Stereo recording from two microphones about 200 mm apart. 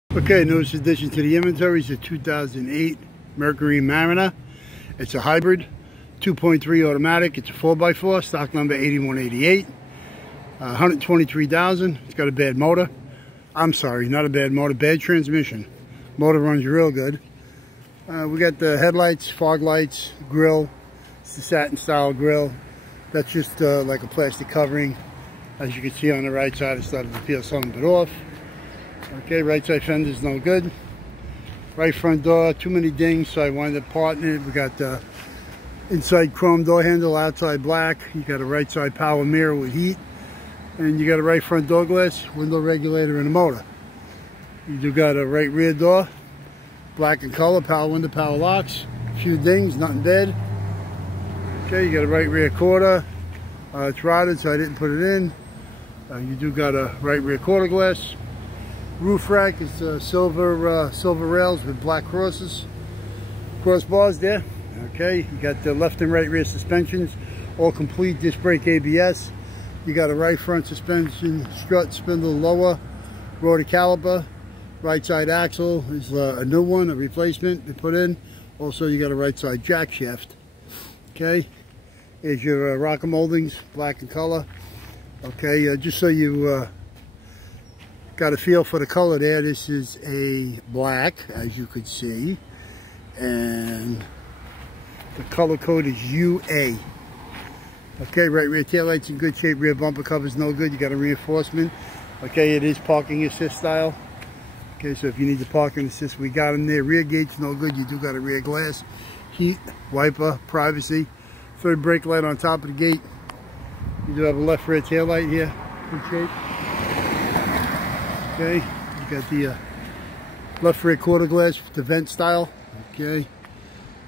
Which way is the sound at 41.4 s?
10° left (ahead or behind).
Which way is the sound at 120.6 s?
10° left (ahead or behind).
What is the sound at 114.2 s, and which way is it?
Speech, centre (ahead or behind).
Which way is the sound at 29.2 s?
5° left (ahead or behind).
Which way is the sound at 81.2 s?
30° left (ahead or behind).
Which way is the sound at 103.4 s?
10° left (ahead or behind).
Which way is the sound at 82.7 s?
15° left (ahead or behind).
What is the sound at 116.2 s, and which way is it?
Vehicle, 35° left (ahead or behind).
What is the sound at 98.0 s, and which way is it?
Speech, 15° left (ahead or behind).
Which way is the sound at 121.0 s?
20° left (ahead or behind).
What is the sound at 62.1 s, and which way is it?
Speech, 20° left (ahead or behind).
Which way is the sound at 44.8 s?
10° left (ahead or behind).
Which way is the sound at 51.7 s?
10° left (ahead or behind).